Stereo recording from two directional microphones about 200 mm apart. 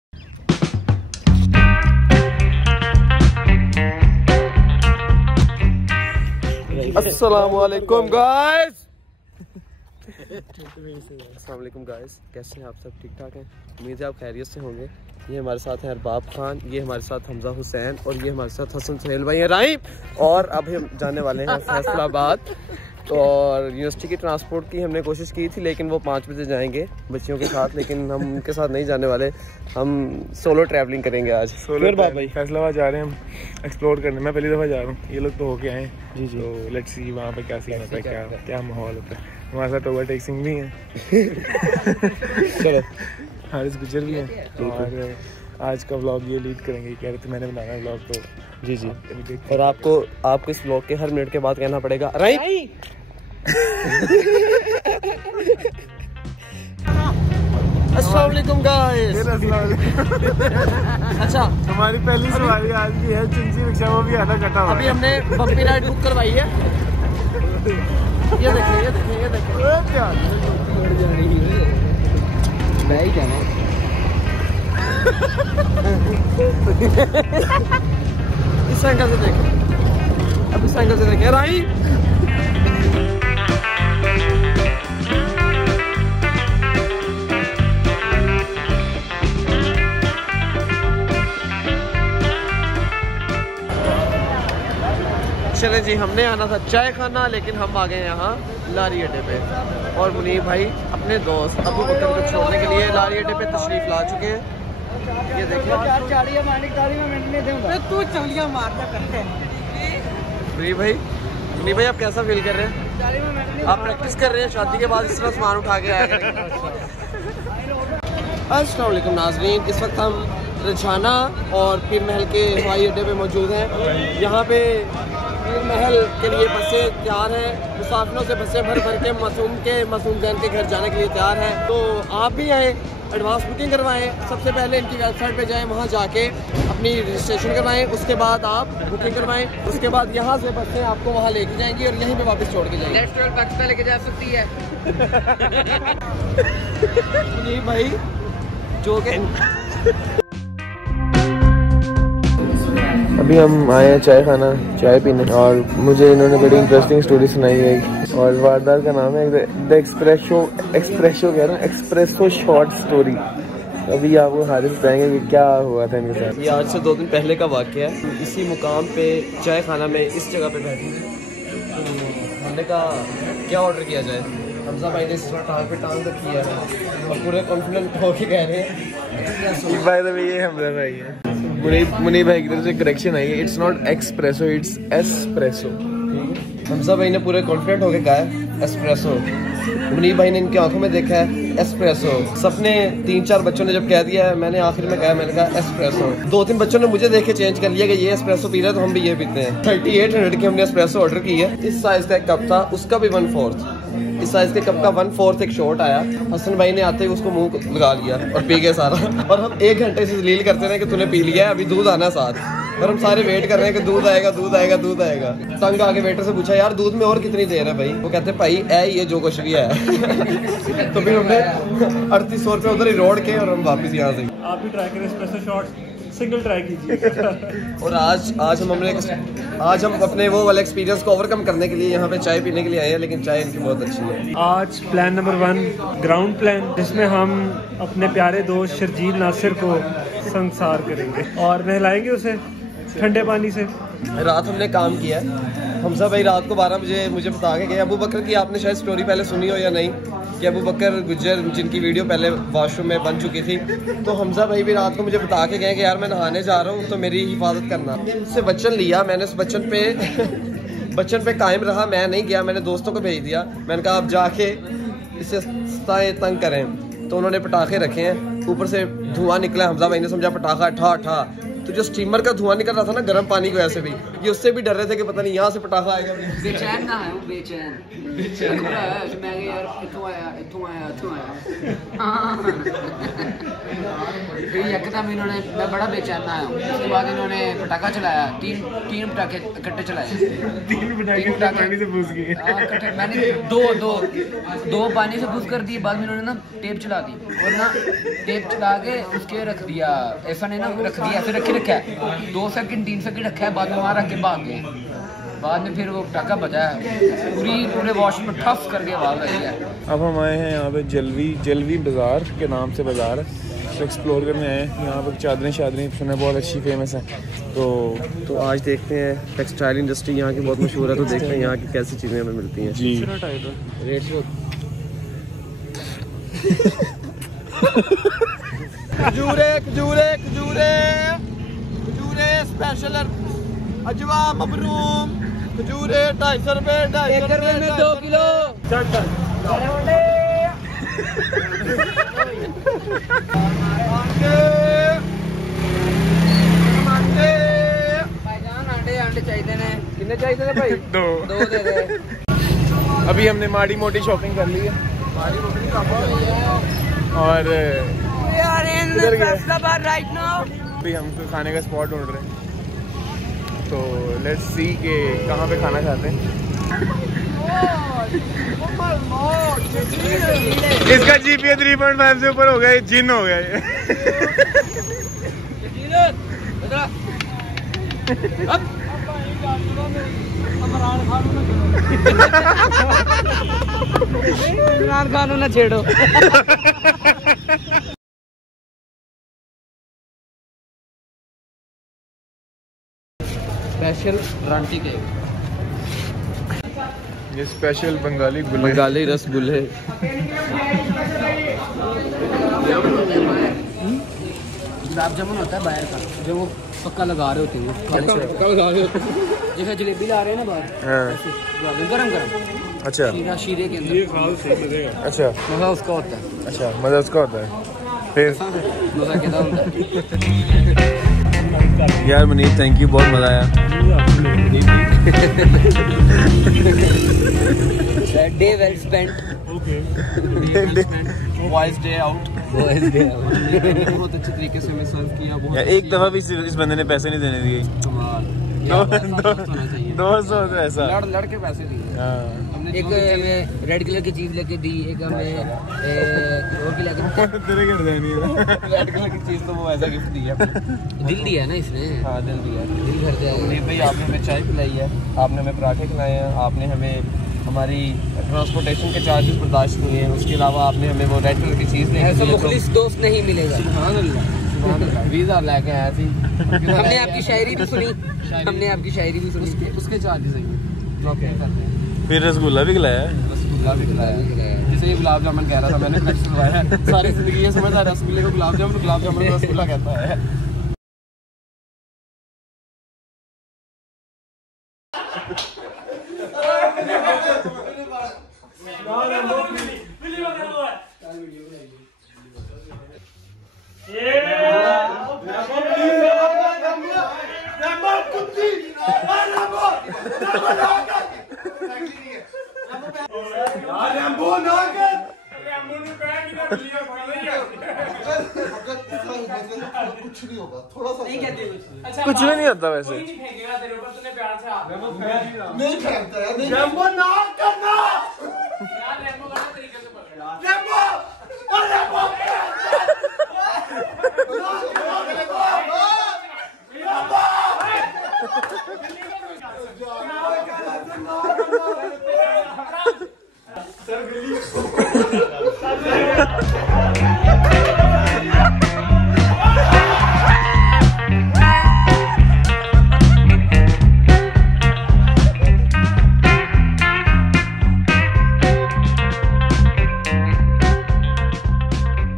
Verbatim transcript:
अस्सलामुअलैकुम गाइस अस्सलामुअलैकुम गाइस, कैसे हैं आप सब? ठीक ठाक हैं, उम्मीद है आप खैरियत से होंगे। ये हमारे साथ है अरबाब खान, ये हमारे साथ हमजा हुसैन और ये हमारे साथ हसन सुहेल भाई हैं राइम। और अब हम जाने वाले हैं फैसलाबाद। और यूनिवर्सिटी की ट्रांसपोर्ट की हमने कोशिश की थी, लेकिन वो पाँच बजे जाएंगे बच्चियों के साथ, लेकिन हम उनके साथ नहीं जाने वाले, हम सोलो ट्रैवलिंग करेंगे आज। सोलो भाई फैसलाबाद जा रहे हैं हम एक्सप्लोर करने। मैं पहली दफ़ा जा रहा हूँ, ये लोग तो होके आए हैं जी जी। तो लेट्स सी वहाँ पे क्या सीन होता है, क्या क्या माहौल होता है। हमारे साथ ओवर टेक्सिंग भी है चलो हारिस गुजर भी है। और आज का व्लॉग ये लीड करेंगे, कह रहे थे मैंने बनाना है व्लॉग, तो जी जी। और आपको आपको इस व्लॉग के हर मिनट के बाद कहना पड़ेगा राइट। अस्सलाम वालेकुम गाइस। अच्छा, हमारी पहली सवारी आज भी है चिंची रिक्शा, वो भी आधा कटा हुआ। अभी हमने बम्पी राइड बुक करवाई है। ये देखिए ये देखिए ये देखिए क्या मैं ही जाना इस एंगल से देखें, अब इस एंगल से देखें राई। चले जी, हमने आना था चाय खाना, लेकिन हम आ गए यहाँ लारी अड्डे पे। और मुनीब भाई अपने दोस्त अबू बकर को छोड़ने के लिए लारी अड्डे पे तशरीफ ला चुके हैं। ये देखिए तू चलिया मारना करते हैं। मुनीब भाई मुनीब भाई आप कैसा फील कर रहे हैं? आप प्रैक्टिस कर रहे हैं शादी के बाद इस तरह सामान उठा के आया करेंगे। अस्सलाम वालेकुम नाज़रीन, इस वक्त हम रजाना और पीर महल के हवाई अड्डे पे मौजूद हैं। यहाँ पे पीर महल के लिए बसें तैयार हैं, मुसाफिरों से बसें भर भर के मासूम के मासूम जैन के घर जाने के लिए तैयार हैं। तो आप भी आएँ, एडवांस बुकिंग करवाएं। सबसे पहले इनकी वेबसाइट पे जाएं, वहाँ जाके अपनी रजिस्ट्रेशन करवाएं, उसके बाद आप बुकिंग करवाएं। उसके बाद यहाँ से बसें आपको वहाँ लेके जाएंगी और यहीं पे वापस छोड़ के जाएंगी। रेस्टोरेंट पाकिस्तान लेके जा सकती है जी भाई, जो कि अभी हम आए हैं चाय खाना, चाय पीने। और मुझे इन्होंने बड़ी इंटरेस्टिंग स्टोरी सुनाई है। और वारदात का नाम है द एक्सप्रेसो एक्सप्रेसो कह रहा हूँ एक्सप्रेसो शॉर्ट स्टोरी। अभी आपको हारिस बताएंगे कि क्या हुआ था इनके साथ। ये आज से दो दिन पहले का वाक़या है। इसी मुकाम पे चाय खाना में इस जगह पे बैठी थी, तो हमने कहा क्या ऑर्डर किया जाए। हमजा भाई ने इस टांग पे टांग रखी है और पूरे कॉन्फिडेंट होके कह रहे हैं ये हमजा भाई है। मुनीब मुनीब भाई की तरफ से करेक्शन आई है, it's not espresso it's espresso. Hamza भाई ने पूरे कॉन्फिडेंट होके कहा है एस्प्रेसो। मुनीब भाई ने इनकी आंखों में देखा है एस्प्रेसो। सबने तीन चार बच्चों ने जब कह दिया है, मैंने आखिर में कहा मैंने कहा एस्प्रेसो। दो तीन बच्चों ने मुझे देख के चेंज कर लिया कि ये एस्प्रेसो पी रहा है तो हम भी ये पीते हैं। थर्टी एट हंड्रेड की हमने एस्प्रेसो ऑर्डर की है। इस साइज का एक कप था, उसका भी वन फोर्थ इस साइज के कप का वन फोर्थ एक शॉट आया। हसन भाई ने आते ही उसको मुंह लगा लिया और पी गए सारा। और हम एक घंटे से जलील करते रहे कि तूने पी लिया है, अभी दूध आना साथ। और हम सारे वेट कर रहे हैं कि दूध आएगा दूध आएगा दूध आएगा। तंग आके वेटर से पूछा यार दूध में और कितनी देर है भाई? वो कहते भाई ऐ ये जो कुछ भी है तो फिर हमने अड़तीस सौ रुपये उधर ही रोड के और हम वापस यहाँ से। आप भी ट्राई करें एस्प्रेसो शॉट, सिंगल ट्राई कीजिए। और आज आज हम हमने आज हम अपने वो वाले एक्सपीरियंस को ओवरकम करने के लिए यहाँ पे चाय पीने के लिए आए हैं, लेकिन चाय इनकी बहुत अच्छी है। आज plan number one ground plan, जिसमें हम अपने प्यारे दोस्त शर्जील नासिर को संसार करेंगे और नहलाएंगे उसे ठंडे पानी से। रात हमने काम किया है। हमजा भाई रात को बारह बजे मुझे बता के गए। अबू बकर की आपने शायद स्टोरी पहले सुनी हो या नहीं, कि अबू बकर गुज्जर जिनकी वीडियो पहले वॉशरूम में बन चुकी थी, तो हमजा भाई भी रात को मुझे बता के गए कि यार मैं नहाने जा रहा हूँ तो मेरी हिफाजत करना। उनसे वचन लिया, मैंने उस वचन पे वचन पे कायम रहा। मैं नहीं गया, मैंने दोस्तों को भेज दिया। मैंने कहा आप जाके इसे सताए तंग करें, तो उन्होंने पटाखे रखे हैं, ऊपर से धुआं निकला। हमजा भाई ने समझा पटाखा ठा ठा, तो जो स्टीमर का धुआं निकल रहा था ना गर्म पानी को, ऐसे भी ये उससे भी डर रहे थे कि पता नहीं यहाँ से पटाखा आएगा। बेचैन ना है वो, बेचैन। मैं यार इत्थों आया इत्थों आया इत्थों आया एक दम इन्होंने मैं बड़ा बेचैन आया। उसके बाद इन्होंने पटाखा चलाया, तीन तीन पटाखे इकट्ठे चलाए, तीन पटाखे पानी से भूस गए। मैंने दो दो दो पानी से भूस कर दिए। बाद में इन्होंने ना टेप चला दी और ना टेप चला के उसके रख दिया, ऐसा ने ना रख दिया, फिर रखे रखा है दो सेकंड तीन सेकंड रखा है। बाद में वहाँ रख के भाग गए। बाद में फिर वो पटाखा बचा है, पूरी पूरे वॉशरूम में ठफ करके आवाज़ आई है। अब हम आए हैं यहाँ पे जलवी जलवी बाज़ार के नाम से बाज़ार है, तो एक्सप्लोर करने आए हैं। यहाँ पर चादरें शादरें सुना बहुत अच्छी फेमस हैं। तो तो आज देखते हैं टेक्सटाइल इंडस्ट्री यहाँ की बहुत मशहूर है, तो देखते हैं यहाँ की कैसी चीज़ें हमें मिलती हैं। जी रेट खजूरे खजूरे खजूरे खजूरे स्पेशल अजवा मबरूम खजूरे ढाई सौ रुपए ढाई सौ रुपए में दो किलो। कितने चाहिए थे भाई? दो दो दे दे। अभी हमने माड़ी मोटी शॉपिंग कर ली है, माड़ी मोटी और अभी हमको खाने का स्पॉट ढूंढ रहे हैं। तो लेट्स सी के कहाँ पे खाना खाते हैं। इसका जीपीए थ्री पॉइंट फाइव से ऊपर हो गया, जिन हो गया ये। इमरान खान ना छेड़ो। स्पेशल रांटी केक, ये स्पेशल बंगाली बंगाली रसगुल्ले। गुलाब जामुन होता है बाहर का, जो वो पक्का लगा रहे होते हैं, पक्का लगा रहे होते हैं। जैसे जलेबी ला रहे हैं ना बाहर, गरम गरम। अच्छा शीरा शीरे के अंदर। अच्छा मज़ा उसका होता है। अच्छा मज़ा उसका होता है, फिर मज़ा क्या होता है यार। मनीष थैंक यू, बहुत मज़ा आया। Day well spent. Boys day out. Boys day out. बहुत अच्छे तरीके से हमें सर्व किया। एक दफ़ा भी इस बंदे ने पैसे नहीं देने दिए। दोस्त हो तो ऐसा लड़ लड़ के पैसे दिए। एक हमें रेड कलर की चीज लेके दी, एक हमें और की लेके तेरे घर देनी है। रेड कलर की चीज तो वो ऐसा गिफ्ट दिया, दिल दिया है ना इसने। हाँ दिल दिया, दिल भर जाएगा। नहीं भाई आपने हमें चाय पिलाई है, आपने हमें पराठे खिलाए हैं, आपने हमें हमारी ट्रांसपोर्टेशन के चार्जेस बर्दाश्त किए हैं, उसके अलावा आपने हमें वो रेड कलर की चीज़ नहीं। ऐसा मुखलिस दोस्त नहीं मिलेगा। सुभान अल्लाह, वीज़ा लेके आया थी। हमने आपकी शायरी भी सुनी, हमने आपकी शायरी भी सुनी, उसके चार्जेस हैं। ओके फिर रसगुल्ला भी खिलाया, रसगुल्ला भी खिलाया। जैसे ये गुलाब जामुन कह रहा था, मैंने खिलाया। सारी जिंदगी ये समझा रसगुल्ले को गुलाब जामुन, गुलाब जामुन को रसगुल्ला कहता है। कुछ नहीं होगा, थोड़ा सा नहीं कहते कुछ। अच्छा कुछ भी नहीं होता वैसे। नहीं फेंकेगा तेरे ऊपर, तूने प्यार से हाथ नहीं फेंकता यार। रैम्बो ना करना यार, रैम्बो का तरीके से पकड़। रैम्बो अरे रैम्बो सर गली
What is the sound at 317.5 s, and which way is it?
Speech, 15° left (ahead or behind).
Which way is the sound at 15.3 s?
30° right (ahead or behind).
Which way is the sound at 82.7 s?
Centre (ahead or behind).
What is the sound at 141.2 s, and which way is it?
Speech, 25° left (ahead or behind).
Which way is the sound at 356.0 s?
25° right (ahead or behind).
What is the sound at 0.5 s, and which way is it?
Music, centre (ahead or behind).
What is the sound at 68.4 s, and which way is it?
Speech, 5° right (ahead or behind).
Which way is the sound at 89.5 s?
Centre (ahead or behind).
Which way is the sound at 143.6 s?
45° left (ahead or behind).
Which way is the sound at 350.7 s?
15° left (ahead or behind).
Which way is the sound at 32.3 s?
Centre (ahead or behind).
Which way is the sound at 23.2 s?
5° right (ahead or behind).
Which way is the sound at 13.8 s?
Centre (ahead or behind).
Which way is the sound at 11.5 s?
5° right (ahead or behind).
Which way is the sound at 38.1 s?
5° right (ahead or behind).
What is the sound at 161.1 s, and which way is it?
A man's voice, 5° right (ahead or behind).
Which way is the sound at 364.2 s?
10° right (ahead or behind).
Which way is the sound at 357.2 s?
Centre (ahead or behind).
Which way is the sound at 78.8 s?
5° right (ahead or behind).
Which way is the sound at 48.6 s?
45° right (ahead or behind).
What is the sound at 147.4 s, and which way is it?
Speech, centre (ahead or behind).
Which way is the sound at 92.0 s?
Centre (ahead or behind).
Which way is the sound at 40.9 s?
45° right (ahead or behind).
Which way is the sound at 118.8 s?
Centre (ahead or behind).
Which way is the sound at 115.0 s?
15° left (ahead or behind).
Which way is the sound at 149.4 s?
30° left (ahead or behind).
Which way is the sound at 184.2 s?
Centre (ahead or behind).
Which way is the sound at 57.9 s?
5° right (ahead or behind).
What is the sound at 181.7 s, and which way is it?
A man's voice, centre (ahead or behind).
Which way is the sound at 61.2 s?
5° right (ahead or behind).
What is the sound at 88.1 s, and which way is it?
Music, centre (ahead or behind).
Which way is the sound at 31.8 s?
35° right (ahead or behind).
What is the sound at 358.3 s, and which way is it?
Vehicle, 15° right (ahead or behind).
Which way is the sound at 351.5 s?
20° left (ahead or behind).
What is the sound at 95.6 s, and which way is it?
Speech, 10° left (ahead or behind).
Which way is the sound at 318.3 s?
Centre (ahead or behind).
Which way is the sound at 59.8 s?
5° right (ahead or behind).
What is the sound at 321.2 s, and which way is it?
Speech, 15° left (ahead or behind).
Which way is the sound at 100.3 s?
5° left (ahead or behind).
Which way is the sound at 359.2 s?
10° left (ahead or behind).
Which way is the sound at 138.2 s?
15° left (ahead or behind).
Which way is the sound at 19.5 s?
5° right (ahead or behind).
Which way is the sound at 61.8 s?
20° right (ahead or behind).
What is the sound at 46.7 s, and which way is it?
Speech, 10° right (ahead or behind).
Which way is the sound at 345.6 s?
Centre (ahead or behind).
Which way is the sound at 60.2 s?
10° left (ahead or behind).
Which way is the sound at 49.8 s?
15° right (ahead or behind).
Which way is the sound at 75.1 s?
5° left (ahead or behind).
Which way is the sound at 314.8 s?
15° left (ahead or behind).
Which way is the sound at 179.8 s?
10° left (ahead or behind).